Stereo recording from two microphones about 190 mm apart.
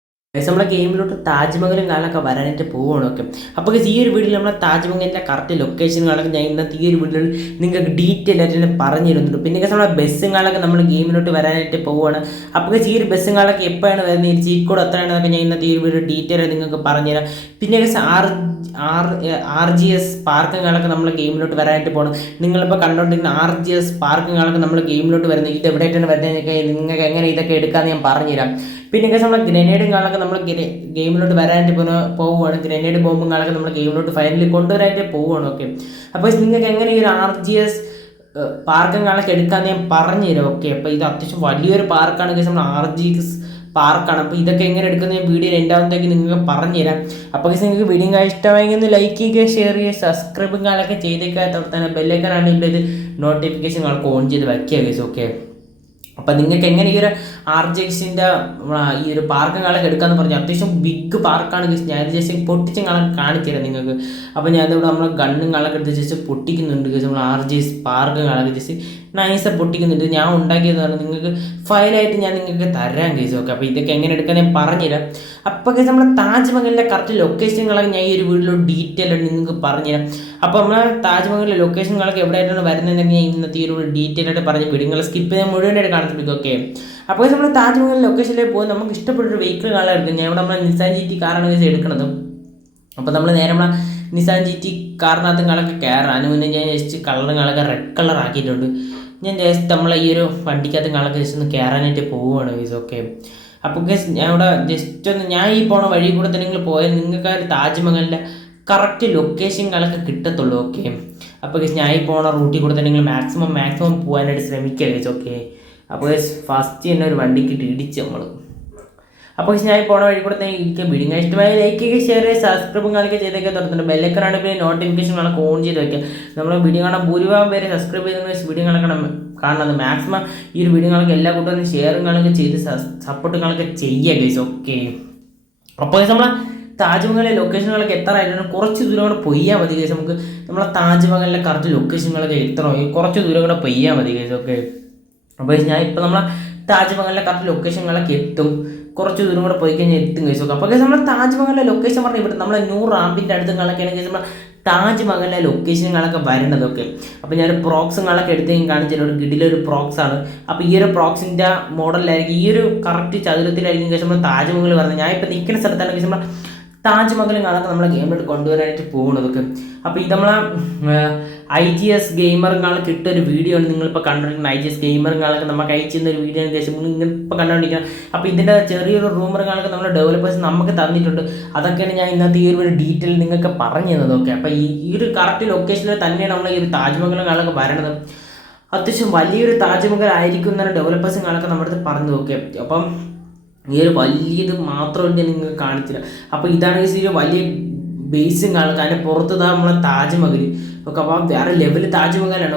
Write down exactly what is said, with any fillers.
നമ്മളെ ഗെയിമിലോട്ട് താജ്മഹലും കാര്യങ്ങളൊക്കെ വരാനായിട്ട് പോവുകയാണൊക്കെ. അപ്പോൾ ഈ ഒരു വീഡിയോയിൽ നമ്മളെ താജ്മഹലിൻ്റെ കറക്റ്റ് ലൊക്കേഷനുകളൊക്കെ ഞാൻ ഇന്നത്തെ ഈ ഒരു വീഡിയോയിൽ നിങ്ങൾക്ക് ഡീറ്റെയിൽ ആയിട്ട് തന്നെ പറഞ്ഞു തരുന്നുണ്ട്. പിന്നെ നമ്മളെ ബസ്സുകളൊക്കെ നമ്മൾ ഗെയിമിലോട്ട് വരാനായിട്ട് പോവുകയാണ്. അപ്പോൾ ഈ ഒരു ബസ്സുകളൊക്കെ എപ്പോഴാണ് വരുന്നത്, ചീറ്റ് കോഡ് എത്രയാണെന്നൊക്കെ ഞാൻ ഇന്നത്തെ ഈ ഒരു വീഡിയോ ഡീറ്റെയിൽ ആയിട്ട് നിങ്ങൾക്ക് പറഞ്ഞുതരാം. പിന്നെ R R R G S പാർക്കുകളൊക്കെ നമ്മൾ ഗെയിമിലോട്ട് വരാനായിട്ട് പോകണം. നിങ്ങളിപ്പോൾ കണ്ടുകൊണ്ടിരിക്കുന്ന ആർ ജി എസ് പാർക്കുകളൊക്കെ നമ്മൾ ഗെയിമിലോട്ട് വരുന്നത് ഇത് എവിടെയായിട്ടാണ് വരുന്നതൊക്കെ നിങ്ങൾക്ക് എങ്ങനെ ഇതൊക്കെ എടുക്കാമെന്ന് ഞാൻ പറഞ്ഞുതരാം. പിന്നെ നമ്മൾ ഗ്രനേഡും കാണൊക്കെ നമ്മൾ ഗെയിമിലോട്ട് വരാനായിട്ട് പോവുകയാണ്. ഗ്രനേഡ് ബോംബും കാണൊക്കെ നമ്മൾ ഗെയിമിലോട്ട് ഫൈനലി കൊണ്ടുവരാനായിട്ട് പോവുകയാണ്. ഓക്കെ, അപ്പോൾ നിങ്ങൾക്ക് എങ്ങനെ ഈ ഒരു ആർ ജി എസ് പാർക്കും കാണൊക്കെ എടുക്കാമെന്ന് ഞാൻ പറഞ്ഞുതരാം. ഓക്കെ, അപ്പോൾ ഇത് അത്യാവശ്യം വലിയൊരു പാർക്കാണ്, നമ്മൾ ആർ ജി എസ് പാർക്കാണ്. അപ്പോൾ ഇതൊക്കെ എങ്ങനെ എടുക്കുന്ന വീഡിയോ രണ്ടാമത്തേക്ക് നിങ്ങൾക്ക് പറഞ്ഞുതരാം. അപ്പോൾ നിങ്ങൾക്ക് വീഡിയോ ഇഷ്ടമായെങ്കിൽ ഒന്ന് ലൈക്ക് ചെയ്യുക, ഷെയർ ചെയ്യുക, സബ്സ്ക്രൈബും കാണൊക്കെ ചെയ്തേക്കാത്ത തന്നെ ബെല്ലൈക്കനാണ് ഇവിടെ ഇത് നോട്ടിഫിക്കേഷൻ കാണൊക്കെ ഓൺ ചെയ്ത് വയ്ക്കുക ഗൈസ്. ഓക്കെ, അപ്പം നിങ്ങൾക്ക് എങ്ങനെ ഈ ഒരു ആർ ജി എക്സിൻ്റെ ഈ ഒരു പാർക്കും കാണൊക്കെ എടുക്കാമെന്ന് പറഞ്ഞു. അത്യാവശ്യം ബിഗ് പാർക്കാണ് ഗൈസ്. ഞാൻ ജസ്റ്റ് പൊട്ടിച്ചും കാണാൻ കാണിച്ചുതരാം നിങ്ങൾക്ക്. അപ്പോൾ ഞാനിവിടെ നമ്മൾ ഗണ്ണും കാണൊക്കെ എടുത്ത് ജസ്റ്റ് പൊട്ടിക്കുന്നുണ്ട് ഗൈസ്. നമ്മൾ ആർ ജി എസ് പാർക്കും കാണൊക്കെ ജസ്റ്റ് നൈസായി പൊട്ടിക്കുന്നുണ്ട്. ഞാൻ ഉണ്ടാക്കിയതാണ്, നിങ്ങൾക്ക് ഫയലായിട്ട് ഞാൻ നിങ്ങൾക്ക് തരാൻ ഗൈസ്. ഓക്കെ, അപ്പോൾ ഇതൊക്കെ എങ്ങനെ എടുക്കാൻ ഞാൻ പറഞ്ഞുതരാം. അപ്പോൾ ഗൈസ് നമ്മൾ താജ്മഹലിൻ്റെ കറക്റ്റ് ലൊക്കേഷനുകളൊക്കെ ഞാൻ ഈ ഒരു വീഡിയോ ഡീറ്റെയിൽ ആയിട്ട് നിങ്ങൾക്ക് പറഞ്ഞുതരാം. അപ്പോൾ നമ്മൾ താജ്മഹലിലെ ലൊക്കേഷനുകളൊക്കെ എവിടെയായിട്ടാണ് വരുന്നതെന്നൊക്കെ ഞാൻ ഇന്നത്തെ ഈ ഒരു ഡീറ്റെയിൽ ആയിട്ട് പറഞ്ഞ് വീഡിയോ സ്കിപ്പ് ചെയ്യാൻ മുഴുവനായിട്ട് കാണിച്ചിട്ടുണ്ട്. ഓക്കെ, അപ്പോൾ നമ്മൾ താജ്മഹൽ ലൊക്കേഷനിലേക്ക് പോകുമ്പോൾ നമുക്ക് ഇഷ്ടപ്പെട്ടൊരു വെഹിക്കിൾ കാണാൻ എടുക്കും. ഞാൻ ഇവിടെ നമ്മൾ നിസാൻ ജി ടി കാറാണ് ഗൈസ് എടുക്കുന്നത്. അപ്പോൾ നമ്മൾ നേരെ നമ്മളെ നിസാൻ ജി ടി കാറിനകത്ത് കളൊക്കെ കയറാം. അതിന് മുന്നേ ഞാൻ ജസ്റ്റ് കളറും കളൊക്കെ റെഡ് കളർ ആക്കിയിട്ടുണ്ട്. ഞാൻ ജസ്റ്റ് നമ്മളെ ഈ ഒരു വണ്ടിക്കകത്ത് കളൊക്കെ ജസ്റ്റ് ഒന്ന് കയറാനായിട്ട് പോവുകയാണ് ഗൈസ്. ഓക്കെ, അപ്പോൾ ഗൈസ് ഞാൻ ഇവിടെ ജസ്റ്റ് ഒന്ന് ഞാൻ ഈ പോണ വഴി കൂടെ തന്നെ നിങ്ങൾ പോയാൽ നിങ്ങൾക്ക് ആ ഒരു താജ്മഹലിൻ്റെ കറക്റ്റ് ലൊക്കേഷനുകളൊക്കെ കിട്ടത്തുള്ളൂ. ഓക്കെ, അപ്പോൾ ഗൈസ് ഞാൻ ഈ പോണ റൂട്ടിൽ കൂടെ തന്നെ നിങ്ങൾ മാക്സിമം മാക്സിമം പോകാനായിട്ട് ശ്രമിക്കുക ഗൈസ്. ഓക്കെ, അപ്പോൾ ഗൈസ് ഫസ്റ്റ് തന്നെ ഒരു വണ്ടിക്ക് ഇടിച്ച് നമ്മൾ. അപ്പോൾ ഞാൻ ഈ പോണ വഴി കൂടെ തന്നെ എനിക്ക് വീഡിയോ ഇഷ്ടമായി ലൈക്ക് ചെയ്യുക, ഷെയർ ചെയ്യുക, സബ്സ്ക്രൈബും കാണൊക്കെ ചെയ്തൊക്കെ തുറന്നിട്ടുണ്ട്. ബെല്ലൈക്കനാണ് പിന്നെ നോട്ടിഫിക്കേഷൻ കാണൊക്കെ ഓൺ ചെയ്ത് വയ്ക്കുക. നമ്മൾ വീഡിയോ കാണാൻ ഭൂരിഭാഗം പേര് സബ്സ്ക്രൈബ് ചെയ്ത് വീഡിയോ കാണൊക്കെ കാണുന്നത്. മാക്സിമം ഈ ഒരു വീഡിയോ കാണൊക്കെ എല്ലാ കൂട്ടരും ഷെയറും കാണൊക്കെ ചെയ്ത് സപ്പോർട്ടും കാണൊക്കെ ചെയ്യുക ഗൈസ്. ഓക്കെ, അപ്പോൾ നമ്മൾ താജ്മഹലിലെ ലൊക്കേഷനുകളൊക്കെ എത്ര ആയിട്ടാണ് കുറച്ച് ദൂരം കൂടെ പൊയ്യാൽ മതി ഗൈസ്. നമുക്ക് നമ്മളെ താജ്മഹലിലെ കറക്റ്റ് ലൊക്കേഷനുകളൊക്കെ എത്ര കുറച്ച് ദൂരം കൂടെ പൊയ്യാൽ മതി ഗൈസ്. ഓക്കെ, അപ്പോൾ ഞാൻ ഇപ്പോൾ നമ്മളെ താജ്മഹലിലെ കറക്റ്റ് ലൊക്കേഷനുകളൊക്കെ എത്തും. കുറച്ച് ദൂരം കൂടെ പോയി കഴിഞ്ഞാൽ എത്തും ഗൈസ്. ഓക്കെ, അപ്പോൾ ഗൈസ് നമ്മൾ താജ്മഹലിലെ ലൊക്കേഷൻ പറഞ്ഞാൽ ഇവിടെ നമ്മളെ ന്യൂ റാമ്പിൻ്റെ അടുത്ത് കളൊക്കെയാണ് ഗൈസ് നമ്മൾ താജ്മഹലിലെ ലൊക്കേഷനുകളൊക്കെ വരേണ്ടതൊക്കെ. അപ്പോൾ ഞാൻ പ്രോക്സുകളൊക്കെ എടുത്ത് ഞാൻ കാണിച്ചില്ല. ഒരു ഗിഡിലൊരു പ്രോക്സാണ്. അപ്പോൾ ഈ ഒരു പ്രോക്സിൻ്റെ മോഡലിലായിരിക്കും ഈ ഒരു കറക്റ്റ് ചതുരത്തിലായിരിക്കും ഗൈസ് നമ്മൾ താജ്മഹൽ വരുന്നത്. ഞാൻ ഇപ്പോൾ നിൽക്കുന്ന സ്ഥലത്താണ് ഗൈസ് നമ്മൾ താജ്മഹലും കാണൊക്കെ നമ്മളെ ഗെയിമിലോട്ട് കൊണ്ടുവരാനായിട്ട് പോകുന്നതൊക്കെ. അപ്പോൾ ഇത് നമ്മളെ ഐ ജി എസ് ഗെയിമറും കാണൊക്കെ ഇട്ടൊരു വീഡിയോ ആണ് നിങ്ങളിപ്പോൾ കണ്ടുകൊണ്ടിരിക്കുന്നത്. ഐ ജി എസ് ഗെയിമറും കാണൊക്കെ നമുക്ക് അയച്ചിരുന്ന ഒരു വീഡിയോ ആണ് ശേഷം നിങ്ങളിപ്പോൾ കണ്ടുകൊണ്ടിരിക്കുന്നത്. അപ്പോൾ ഇതിൻ്റെ ചെറിയൊരു റൂമറും കാണൊക്കെ നമ്മുടെ ഡെവലപ്പേഴ്സ് നമുക്ക് തന്നിട്ടുണ്ട്. അതൊക്കെയാണ് ഞാൻ ഇന്നത്തെ ഈ ഒരു ഡീറ്റെയിൽ നിങ്ങൾക്ക് പറഞ്ഞു തന്നതൊക്കെ. അപ്പോൾ ഈ ഒരു കറക്റ്റ് ലൊക്കേഷനിൽ തന്നെയാണ് നമ്മൾ ഈ ഒരു താജ്മഹലും കാണൊക്കെ വരണത്. അത്യാവശ്യം വലിയൊരു താജ്മഹൽ ആയിരിക്കും എന്നാണ് ഡെവലപ്പേഴ്സും കാണൊക്കെ നമ്മുടെ അടുത്ത് പറഞ്ഞു. ഓക്കെ, അപ്പം ഈ ഒരു വലിയത് മാത്രമായിട്ട് നിങ്ങൾക്ക് കാണിച്ചില്ല. അപ്പോൾ ഇതാണ് ഈ ഒരു വലിയ ബേസും കാണുക. അതിൻ്റെ പുറത്ത് നമ്മളെ താജ്മഹൽ ഒക്കെ. അപ്പോൾ വേറെ ലെവൽ താജ്മഹലാണ്.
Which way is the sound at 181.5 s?
15° right (ahead or behind).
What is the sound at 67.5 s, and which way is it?
Speech, 20° right (ahead or behind).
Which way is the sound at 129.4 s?
10° right (ahead or behind).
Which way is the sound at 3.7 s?
25° right (ahead or behind).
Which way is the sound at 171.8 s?
10° right (ahead or behind).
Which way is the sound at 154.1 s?
10° right (ahead or behind).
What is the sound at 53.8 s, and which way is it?
Speech, 25° right (ahead or behind).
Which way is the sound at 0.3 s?
15° right (ahead or behind).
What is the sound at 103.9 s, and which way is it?
Speech, 25° right (ahead or behind).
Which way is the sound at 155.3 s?
15° right (ahead or behind).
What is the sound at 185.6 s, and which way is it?
Speech, 15° right (ahead or behind).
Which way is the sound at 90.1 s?
15° right (ahead or behind).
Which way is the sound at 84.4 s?
20° right (ahead or behind).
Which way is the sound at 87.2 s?
15° right (ahead or behind).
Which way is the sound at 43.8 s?
20° right (ahead or behind).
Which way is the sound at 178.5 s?
10° right (ahead or behind).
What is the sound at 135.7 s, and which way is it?
Speech, 20° right (ahead or behind).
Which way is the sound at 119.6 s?
10° right (ahead or behind).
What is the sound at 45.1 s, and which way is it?
Speech, 25° right (ahead or behind).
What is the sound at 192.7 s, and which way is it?
Speech, 20° right (ahead or behind).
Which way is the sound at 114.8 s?
5° right (ahead or behind).